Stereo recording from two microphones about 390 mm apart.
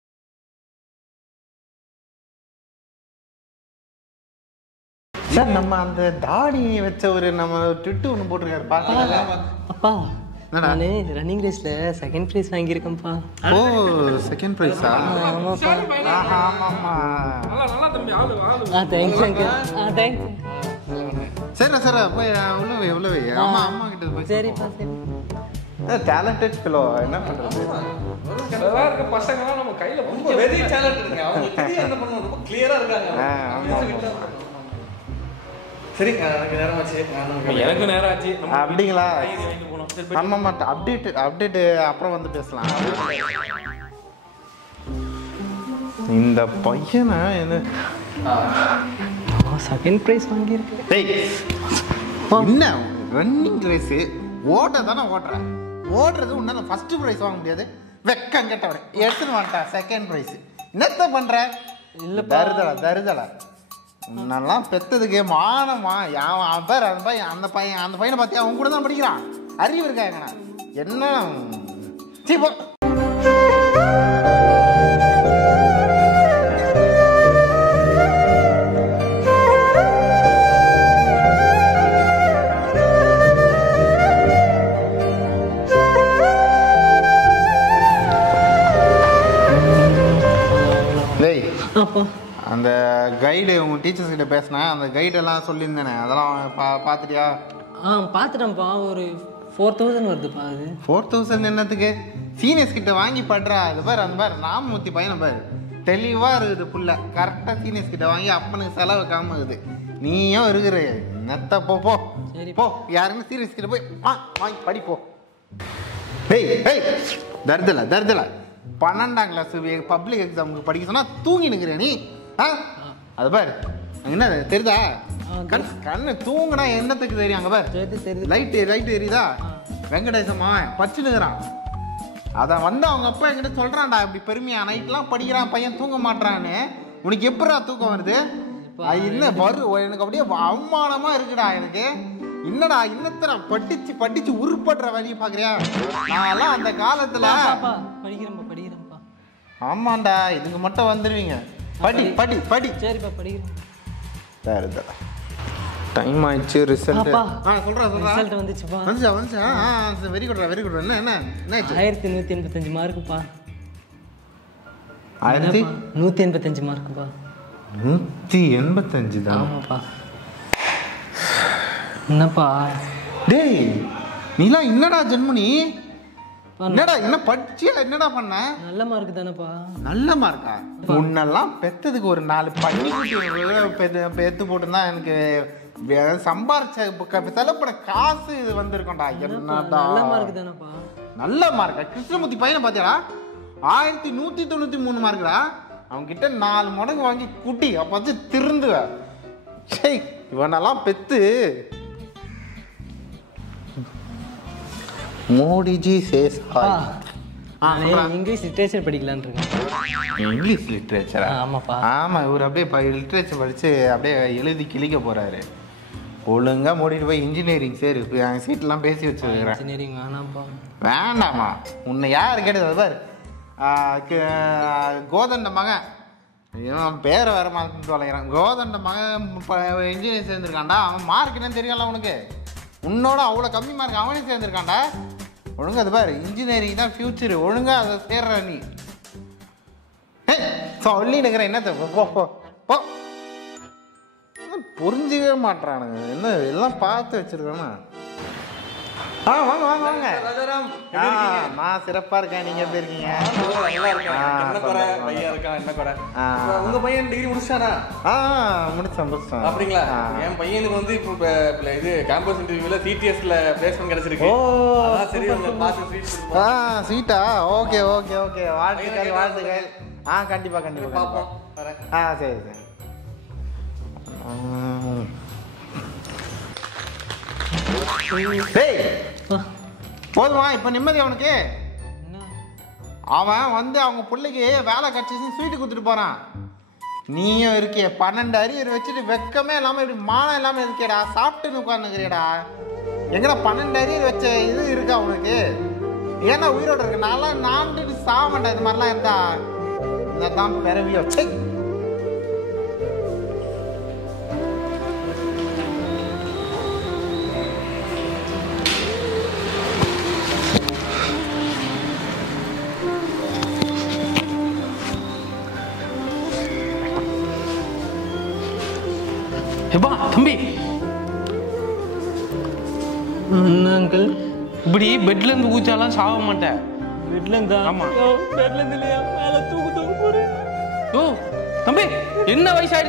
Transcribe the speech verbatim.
Sir நம்ம அந்த தாடி வச்ச ஒரு நம்ம ட்விட்டு ஒன்று போட்டிருக்காரு பார்த்தா. அப்பா நான் ரன்னிங் ரேஸ்ல செகண்ட் பிரைஸ் வாங்கியிருக்கேன்ப்பா. ஓ செகண்ட் பிரைஸா? ஆமாப்பா. ஆமாம்மா. நல்லா தம்பி ஆளு ஆளு. ஆ தேங்க்ஸ் அங்கிள். ஆ தேங்க்ஸ். சரி சார் போய் உள்ளவே உள்ளவே அம்மா அம்மா கிட்ட போய். சரிப்பா சரி. டேலண்டட் ஃபெலோ என்ன பண்றது? நல்லா இருக்க பசங்கலாம் நம்ம கையில ரொம்ப வெரி டேலண்டட்ங்க. அவங்க தெரியும் என்ன பண்ணனும் ரொம்ப கிளியரா இருக்காங்க. ஆமா. சரி எனக்கு நேரம் ஆச்சு. எனக்கு நேரம் ஆச்சு. அப்படிங்களா? ஆமா ஆமா அப்டேட் அப்டேட் அப்புறம் வந்து பேசலாம். இந்த பையனை என்ன செகண்ட் பிரைஸ் வாங்கியிருக்கேன். டேய் என்ன ரன்னிங் ரேஸ் ஓட்ட தானே ஓட்டுறேன். ஓடுறது உன்னால ஃபர்ஸ்ட் பிரைஸ் வாங்க முடியாது. வெக்கம் கேட்டவரே எடுத்துன்னு வந்துட்டா செகண்ட் பிரைஸ். என்னத்த பண்ற? இல்லை தருதலா தருதலா உன்னெல்லாம் பெற்றதுக்கு மானமா அவன் பேர் அந்த பையன் அந்த பையன் அந்த பையனை பார்த்தியா அவன் கூட தான் படிக்கிறான். அறிவு இருக்காங்கண்ணா என்ன சீப்போ. அந்த கைடு உங்கள் டீச்சர்ஸ் கிட்ட பேசினேன். அந்த கைடெல்லாம் சொல்லியிருந்தேனே அதெல்லாம் பா பார்த்துட்டியா? ஆ பார்த்துட்டேன்ப்பா. ஒரு ஃபோர் தௌசண்ட் வருதுப்பா. அது ஃபோர் தௌசண்ட் என்னத்துக்கு? சீனியர்ஸ் கிட்ட வாங்கி படுறா. அது பாரு அந்த பாரு ராமமூர்த்தி பையனை பாரு தெளிவாக இருக்குது புள்ள. கரெக்டாக சீனியர்ஸ் கிட்ட வாங்கி அப்பனுக்கு செலவு காமுது. நீயும் இருக்கிற நெத்த போ போ. சரி போ யாருன்னு சீனியர்ஸ் கிட்ட போய் வா வாங்கி படிப்போ. ஹேய் ஹேய் தருதல தருதல பன்னெண்டாம் கிளாஸ் பப்ளிக் எக்ஸாமுக்கு படிக்க சொன்னால் தூங்கி நிற்கிற நீ. ஆ அது பாரு என்ன தெரியுதா? கண் கண்ணு தூங்கினா என்னத்துக்கு தெரியும்? அங்கே பாரு தெரியுது லைட்டு லைட்டு தெரியுதா? வெங்கடேசம்மா பச்சுனுக்குறான். அதை வந்து அவங்க அப்பா என்கிட்ட சொல்கிறான்டா இப்படி பெருமையா நைட்லாம் படிக்கிறான் பையன் தூங்க மாட்டான்னு. உனக்கு எப்படா தூக்கம் வருது? இல்லை வரு எனக்கு அப்படியே அவமானமாக இருக்குடா எனக்கு. என்னடா இன்னத்தனை படிச்சு படிச்சு உருப்படுற வழியை பார்க்குறியா? நான்லாம் அந்த காலத்தில் படிக்கிறேன்ப்பா படிக்கிறேன்ப்பா. ஆமாண்டா இதுக்கு மட்டும் வந்துடுவீங்க. படி படி படி. சரிப்பா படிக்கிறேன். சரி டைம் ஆயிடுச்சு. ரிசல்ட் ஆ சொல்கிறேன் சொல்கிறேன் ரிசல்ட் வந்துச்சுப்பா. வந்துச்சா வந்துச்சா? ஆ வெரி குட்ரா வெரி குட். என்ன என்ன என்ன ஆயிரத்தி நூற்றி எண்பத்தஞ்சு மார்க்குப்பா. ஆயிரத்தி நூற்றி எண்பத்தஞ்சு மார்க்குப்பா. நூற்றி எண்பத்தஞ்சு தான்? ஆமாப்பா. என்னப்பா டேய் நீலாம் என்னடா ஜென்மனி என்னடா என்ன படிச்சியா என்னடா பண்ண? நல்ல மார்க் தானேப்பா. நல்ல மார்க்கா? உன்னெல்லாம் பெத்ததுக்கு ஒரு நாலு பண்ணி பெத்து போட்டுதான் எனக்கு சம்பாரிச்ச தலைப்பட காசு இது வந்திருக்கோம்டா. என்னடா நல்ல மார்க் தானேப்பா. நல்ல மார்க்கா? கிருஷ்ணமூர்த்தி பையனை பாத்தியாடா, ஆயிரத்தி நூத்தி தொண்ணூத்தி மூணு மார்க்குடா. அவங்க கிட்ட நாலு மடங்கு வாங்கி குட்டி அப்ப திருந்துவ. சரி இவனெல்லாம் பெத்து Modiji chase hi. English literature படிக்கலான்னு இருக்கேன். இங்கிலீஷ் லிட்ரேச்சரா? ஆமாப்பா. ஆமாம், இவர் அப்படியே லிட்ரேச்சர் படித்து அப்படியே எழுதி கிழிக்க போகிறாரு. ஒழுங்காக மூடிட்டு போய் இன்ஜினியரிங் சரி, என் சீட்லாம் பேசி வச்சுருக்கிறேன். இன்ஜினியரிங் வேணாம்ப்பா. வேண்டாமா? உன்னை யார் கேட்டது பார், கோதண்ட மகன், இவன் பேரை வேற மாதிரி தொலைகிறான். கோதண்ட மகன் இன்ஜினியரிங் சேர்ந்துருக்கான்டா. அவன் மார்க் என்னன்னு தெரியல உனக்கு? உன்னோட அவ்வளோ கம்மி மார்க் அவனே சேர்ந்துருக்கான்டா. ஒழுங்கா அது பாரு, இன்ஜினியரிங் தான் ஃபியூச்சரு. ஒழுங்கா அதை சேர்ற நீ. சொல்லி நிற்கிறேன் என்னத்த போ போ போ. புரிஞ்சுக்கவே மாட்டானுங்க. என்ன எல்லாம் பார்த்து வச்சிருக்கேன்னா. ஆ வாங்க வாங்க வாங்க. நான் சிறப்பா இருக்கேன். நீங்க எப்படி இருக்கீங்க? உங்க பையன் டிகிரி முடிச்சானா? ஆ முடிச்சான் முடிச்சான். அப்படிங்களா? என் பையனுக்கு வந்து இப்போ இது கேம்பஸ் இன்டர்வியூல சிடிஎஸ்ல பிளேஸ்மென்ட் கிடைச்சிருக்கு. ஓ சரி, உங்க பாத்து சீட். ஆ சீட்டா? Okay okay okay. வாழ்த்துக்கள் வாழ்த்துக்கள். ஆ கண்டிப்பா கண்டிப்பா பாப்போம். ஆ சரி சரி. போதுமா இப்ப நிம்மதி அவனுக்கு? அவன் வந்து அவங்க பிள்ளைக்கு வேலை கிடைச்சிச்சு ஸ்வீட்டு கொடுத்துட்டு போறான். நீயும் இருக்கிய பன்னெண்டு அரியர் வச்சுட்டு வெக்கமே இல்லாம இப்படி மானம் இல்லாம இருக்கேடா. சாப்பிட்டுன்னு உட்காந்துக்கிறியடா. எங்கடா பன்னெண்டு அரியர் வச்ச இது இருக்கா உனக்கு? ஏன்னா உயிரோட இருக்கு. நல்லா நான்ட்டு சாவண்டா. இது மாதிரிலாம் இருந்தா இதான் பிறவியோ. தம்பி அங்கிள், இப்படி பெட்ல இருந்து கூச்சாலாம் சாக மாட்டேன். பெட்ல இருந்தா? ஆமா பெட்ல இருந்து இல்லையா, மேல தூக்கு தூக்கு போறேன். ஓ தம்பி என்ன வயசாயிடுச்சு?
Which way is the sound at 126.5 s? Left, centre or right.
Left.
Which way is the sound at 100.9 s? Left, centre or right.
Left.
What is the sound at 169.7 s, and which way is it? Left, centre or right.
A woman's voice, right.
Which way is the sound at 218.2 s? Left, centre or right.
Left.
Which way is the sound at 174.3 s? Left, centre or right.
Left.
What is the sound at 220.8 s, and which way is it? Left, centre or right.
Speech, left.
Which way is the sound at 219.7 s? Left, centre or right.
Right.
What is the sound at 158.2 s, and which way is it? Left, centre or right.
A woman's voice, right.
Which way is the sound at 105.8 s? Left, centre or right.
Left.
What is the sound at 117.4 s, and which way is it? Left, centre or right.
A man's voice, left.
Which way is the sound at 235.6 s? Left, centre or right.
Left.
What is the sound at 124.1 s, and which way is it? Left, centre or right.
Speech, left.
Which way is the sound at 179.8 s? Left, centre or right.
Left.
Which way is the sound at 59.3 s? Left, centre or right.
Left.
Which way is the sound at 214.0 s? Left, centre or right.
Left.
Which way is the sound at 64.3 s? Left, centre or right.
Left.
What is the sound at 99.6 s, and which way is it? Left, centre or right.
A man's voice, right.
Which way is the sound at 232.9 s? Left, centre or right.
Left.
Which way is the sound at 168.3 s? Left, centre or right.
Left.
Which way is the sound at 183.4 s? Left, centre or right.
Left.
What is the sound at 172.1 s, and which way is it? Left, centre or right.
Speech, right.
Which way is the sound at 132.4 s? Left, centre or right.
Left.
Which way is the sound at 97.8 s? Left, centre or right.
Right.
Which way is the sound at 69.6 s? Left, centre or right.
Left.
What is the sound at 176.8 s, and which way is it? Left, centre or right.
Speech, left.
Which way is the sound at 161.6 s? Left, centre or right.
Right.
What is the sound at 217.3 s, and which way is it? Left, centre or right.
A man's voice, left.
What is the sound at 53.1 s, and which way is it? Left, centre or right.
Speech, left.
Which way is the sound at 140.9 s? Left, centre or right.
Left.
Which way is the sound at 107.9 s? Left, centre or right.
Left.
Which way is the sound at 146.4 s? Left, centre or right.
Left.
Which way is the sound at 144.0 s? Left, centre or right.
Left.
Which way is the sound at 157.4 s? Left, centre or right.
Left.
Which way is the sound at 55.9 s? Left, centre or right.
Left.